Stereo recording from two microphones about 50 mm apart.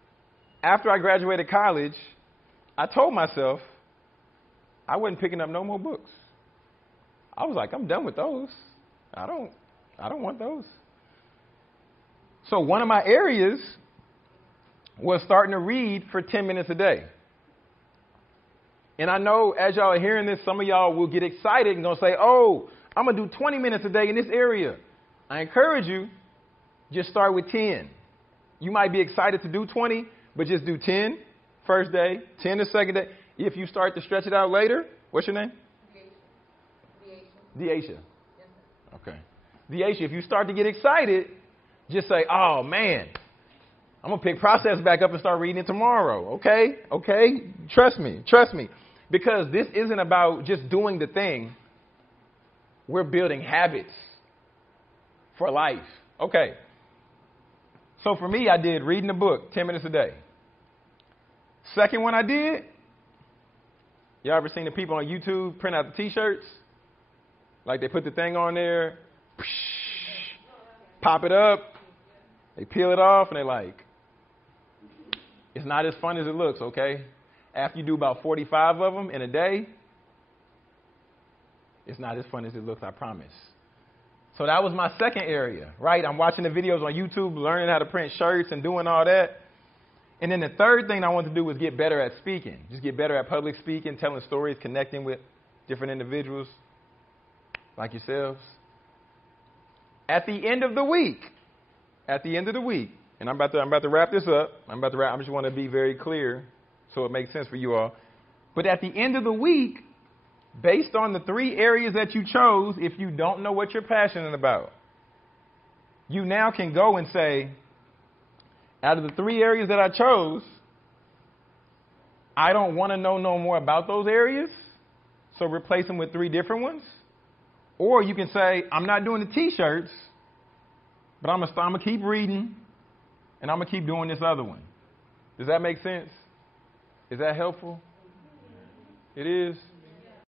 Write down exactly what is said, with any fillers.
after I graduated college, I told myself I wasn't picking up no more books. I was like, I'm done with those. I don't, I don't want those. So one of my areas was starting to read for ten minutes a day. And I know as y'all are hearing this, some of y'all will get excited and going to say, oh, I'm going to do twenty minutes a day in this area. I encourage you, just start with ten. You might be excited to do twenty, but just do ten first day, ten the second day. If you start to stretch it out later, what's your name? Deasia. Deasia. Okay. Deasia, if you start to get excited, just say, oh, man, I'm going to pick process back up and start reading it tomorrow. Okay? Okay? Trust me. Trust me. Because this isn't about just doing the thing. We're building habits for life. Okay. So for me, I did reading a book ten minutes a day. Second one I did, y'all ever seen the people on YouTube print out the T-shirts? Like they put the thing on there, pop it up, they peel it off, and they're like, it's not as fun as it looks, okay? After you do about forty-five of them in a day, it's not as fun as it looks, I promise. So that was my second area, right? I'm watching the videos on YouTube, learning how to print shirts and doing all that. And then the third thing I wanted to do was get better at speaking. Just get better at public speaking, telling stories, connecting with different individuals like yourselves. At the end of the week, at the end of the week, and I'm about to I'm about to wrap this up. I'm about to wrap. I just want to be very clear so it makes sense for you all. But at the end of the week, based on the three areas that you chose, if you don't know what you're passionate about, you now can go and say, out of the three areas that I chose, I don't want to know no more about those areas, so replace them with three different ones. Or you can say, I'm not doing the T-shirts, but I'm going to keep reading, and I'm going to keep doing this other one. Does that make sense? Is that helpful? It is?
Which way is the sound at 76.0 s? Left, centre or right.
Left.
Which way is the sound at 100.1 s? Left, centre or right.
Centre.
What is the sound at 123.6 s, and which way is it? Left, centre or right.
A man's voice, centre.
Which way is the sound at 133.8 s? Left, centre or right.
Left.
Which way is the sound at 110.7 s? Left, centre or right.
Left.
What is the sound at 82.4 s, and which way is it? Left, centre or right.
A man's voice, left.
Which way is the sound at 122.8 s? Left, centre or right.
Centre.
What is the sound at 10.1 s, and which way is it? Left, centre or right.
A man's voice, left.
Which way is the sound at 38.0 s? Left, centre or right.
Centre.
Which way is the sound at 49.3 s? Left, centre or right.
Left.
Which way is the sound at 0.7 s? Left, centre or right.
Left.